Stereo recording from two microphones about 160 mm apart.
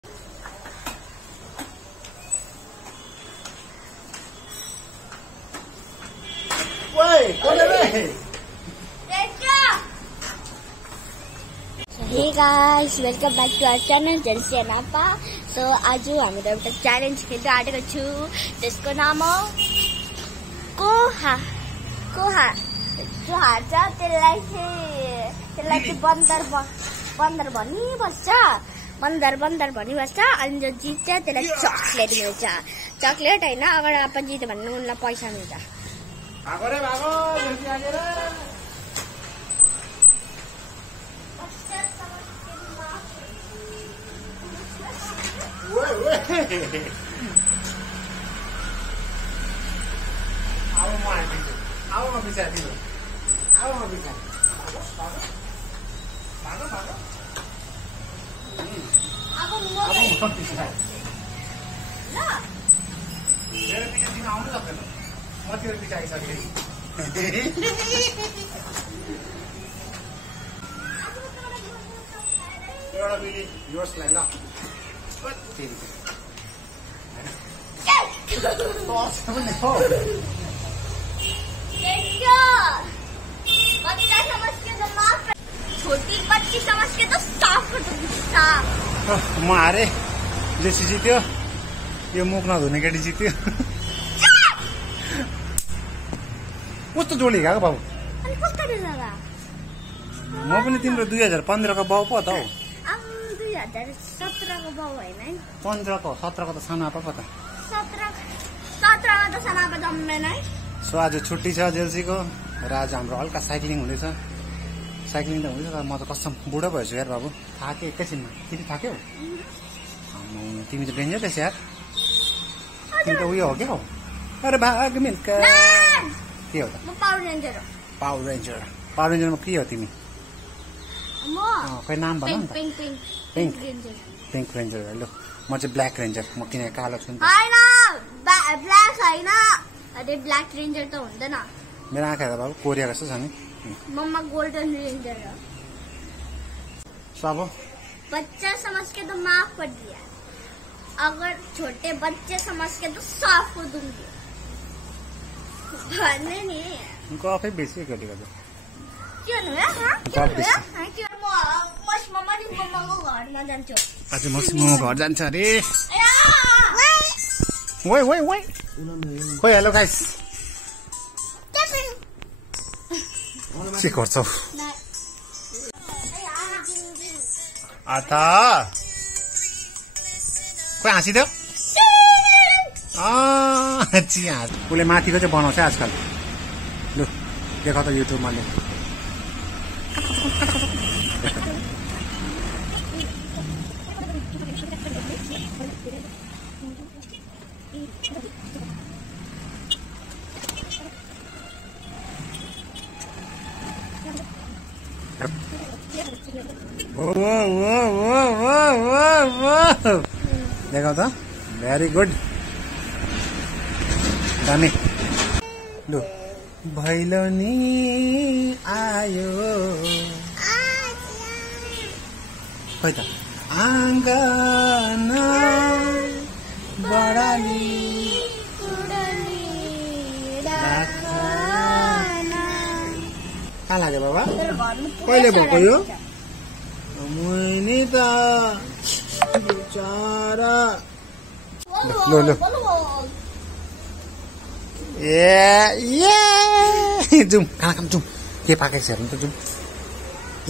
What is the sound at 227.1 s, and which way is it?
Music, 30° left (ahead or behind).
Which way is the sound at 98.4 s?
20° left (ahead or behind).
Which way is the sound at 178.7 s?
65° right (ahead or behind).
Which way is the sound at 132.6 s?
Centre (ahead or behind).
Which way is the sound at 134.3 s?
15° left (ahead or behind).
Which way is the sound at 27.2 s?
10° left (ahead or behind).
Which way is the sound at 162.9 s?
50° left (ahead or behind).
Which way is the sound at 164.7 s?
20° right (ahead or behind).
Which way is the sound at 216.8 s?
20° left (ahead or behind).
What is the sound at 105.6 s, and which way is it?
Speech, centre (ahead or behind).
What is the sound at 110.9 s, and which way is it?
Speech, 5° left (ahead or behind).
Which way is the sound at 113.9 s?
10° left (ahead or behind).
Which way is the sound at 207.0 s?
10° left (ahead or behind).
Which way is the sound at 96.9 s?
Centre (ahead or behind).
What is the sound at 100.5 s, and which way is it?
Speech, centre (ahead or behind).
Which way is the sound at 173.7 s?
20° left (ahead or behind).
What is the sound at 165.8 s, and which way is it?
Child singing, 40° left (ahead or behind).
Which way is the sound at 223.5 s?
25° left (ahead or behind).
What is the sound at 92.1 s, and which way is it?
Speech, 10° left (ahead or behind).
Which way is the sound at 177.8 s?
Centre (ahead or behind).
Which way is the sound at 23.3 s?
15° left (ahead or behind).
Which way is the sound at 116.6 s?
Centre (ahead or behind).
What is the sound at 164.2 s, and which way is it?
Speech, centre (ahead or behind).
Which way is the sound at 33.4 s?
25° left (ahead or behind).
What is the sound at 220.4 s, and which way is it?
Babbling, centre (ahead or behind).